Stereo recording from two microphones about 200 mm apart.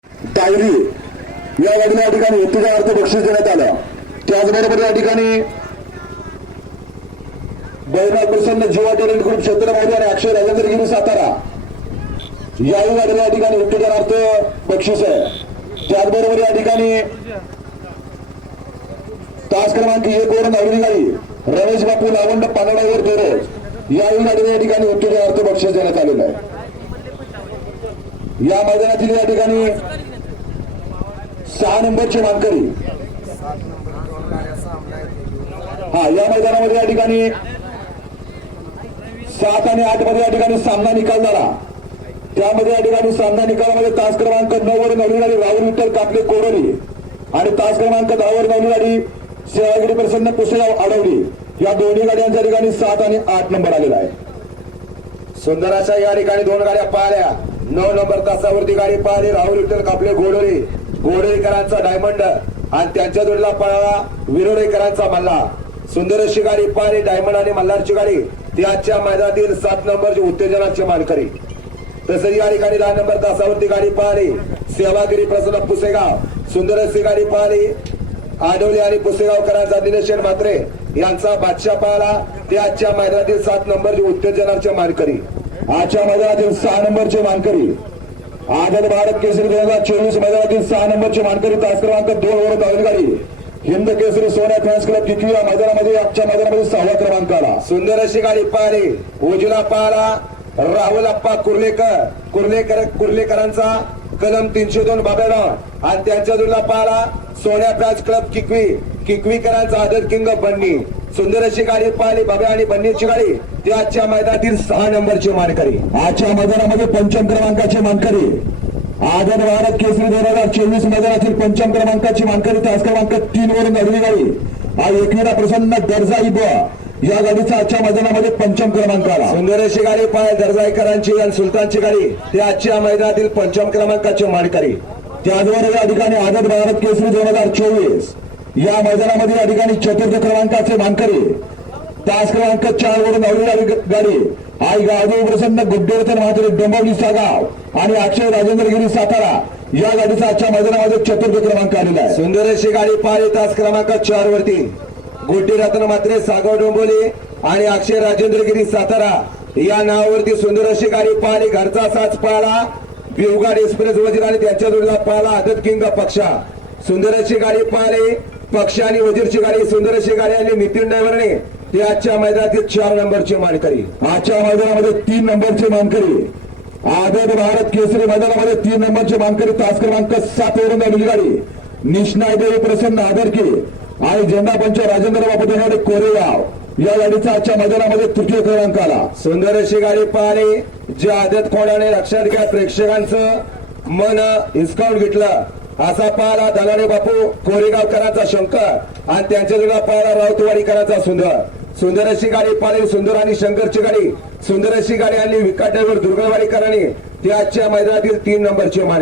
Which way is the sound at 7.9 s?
45° right (ahead or behind).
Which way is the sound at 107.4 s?
50° right (ahead or behind).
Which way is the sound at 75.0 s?
50° right (ahead or behind).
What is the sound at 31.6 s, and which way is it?
A man's voice, 45° right (ahead or behind).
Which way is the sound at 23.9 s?
45° right (ahead or behind).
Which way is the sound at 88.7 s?
45° right (ahead or behind).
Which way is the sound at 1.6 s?
45° right (ahead or behind).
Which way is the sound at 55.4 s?
45° right (ahead or behind).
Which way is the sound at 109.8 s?
45° right (ahead or behind).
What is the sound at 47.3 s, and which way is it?
A man's voice, 40° right (ahead or behind).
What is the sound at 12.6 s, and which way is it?
A man's voice, 45° right (ahead or behind).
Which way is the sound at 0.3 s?
45° right (ahead or behind).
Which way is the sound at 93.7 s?
45° right (ahead or behind).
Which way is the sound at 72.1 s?
45° right (ahead or behind).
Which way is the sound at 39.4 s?
40° right (ahead or behind).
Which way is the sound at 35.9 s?
40° right (ahead or behind).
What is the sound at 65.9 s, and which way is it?
A man's voice, 40° right (ahead or behind).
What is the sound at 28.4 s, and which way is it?
A man's voice, 50° right (ahead or behind).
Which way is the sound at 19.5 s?
45° right (ahead or behind).